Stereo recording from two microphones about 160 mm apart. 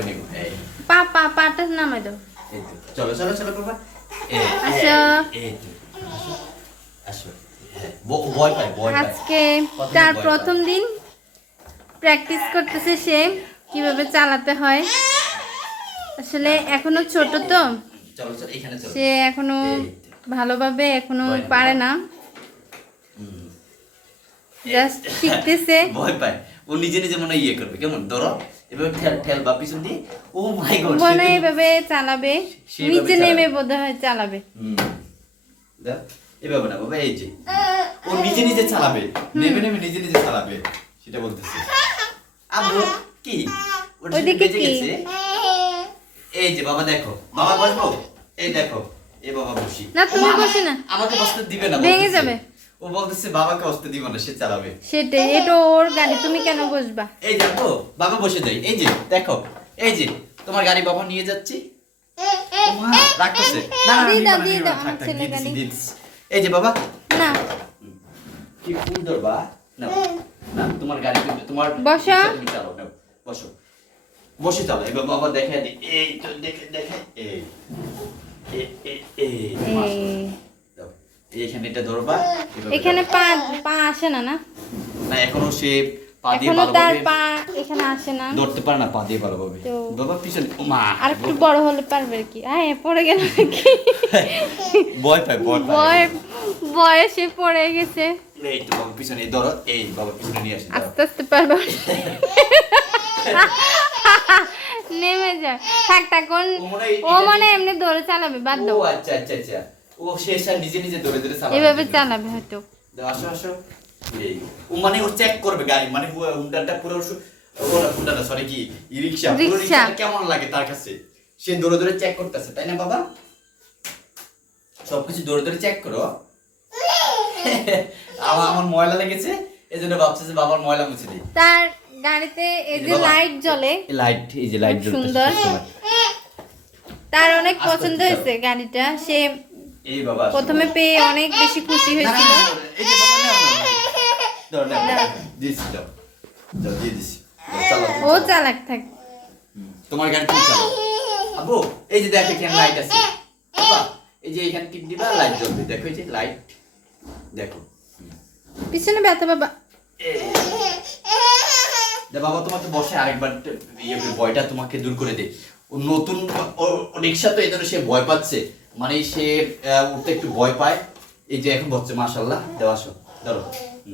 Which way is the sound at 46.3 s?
Centre (ahead or behind).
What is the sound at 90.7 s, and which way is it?
Speech, 20° left (ahead or behind).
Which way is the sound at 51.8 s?
10° right (ahead or behind).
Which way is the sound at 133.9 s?
30° left (ahead or behind).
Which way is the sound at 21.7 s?
10° right (ahead or behind).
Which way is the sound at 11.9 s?
10° right (ahead or behind).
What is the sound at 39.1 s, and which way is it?
Speech, 10° right (ahead or behind).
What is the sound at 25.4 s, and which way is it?
A man's voice, 10° right (ahead or behind).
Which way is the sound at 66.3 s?
Centre (ahead or behind).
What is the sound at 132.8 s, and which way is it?
A woman's voice, 15° right (ahead or behind).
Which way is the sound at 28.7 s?
15° right (ahead or behind).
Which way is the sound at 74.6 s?
20° left (ahead or behind).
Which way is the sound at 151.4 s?
15° left (ahead or behind).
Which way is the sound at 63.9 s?
15° right (ahead or behind).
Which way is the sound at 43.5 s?
20° right (ahead or behind).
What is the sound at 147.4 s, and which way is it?
Speech, 10° right (ahead or behind).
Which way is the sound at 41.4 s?
5° right (ahead or behind).